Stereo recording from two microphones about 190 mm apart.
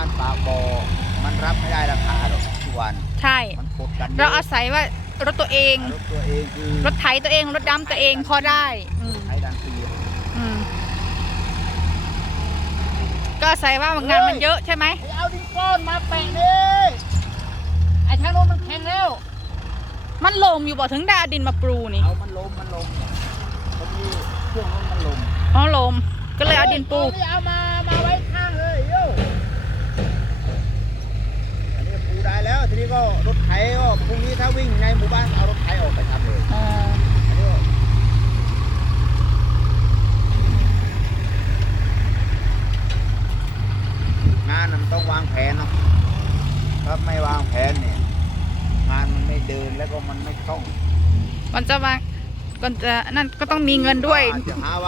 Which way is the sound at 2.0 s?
40° right (ahead or behind).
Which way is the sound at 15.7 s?
10° left (ahead or behind).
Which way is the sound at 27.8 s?
45° left (ahead or behind).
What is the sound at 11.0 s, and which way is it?
Vehicle, 55° right (ahead or behind).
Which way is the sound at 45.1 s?
55° left (ahead or behind).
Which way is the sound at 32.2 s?
40° left (ahead or behind).